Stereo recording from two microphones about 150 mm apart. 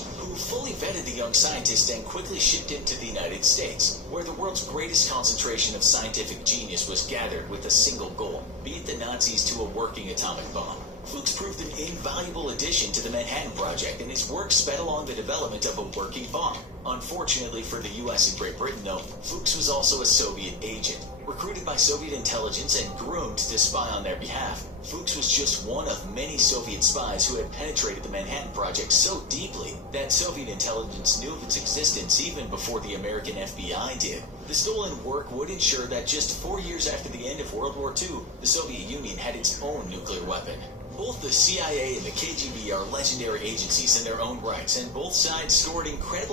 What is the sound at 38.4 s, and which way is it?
Speech, 55° right (ahead or behind).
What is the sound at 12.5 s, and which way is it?
A man's voice, 55° right (ahead or behind).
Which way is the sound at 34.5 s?
55° right (ahead or behind).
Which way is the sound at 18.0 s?
50° right (ahead or behind).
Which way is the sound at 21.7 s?
50° right (ahead or behind).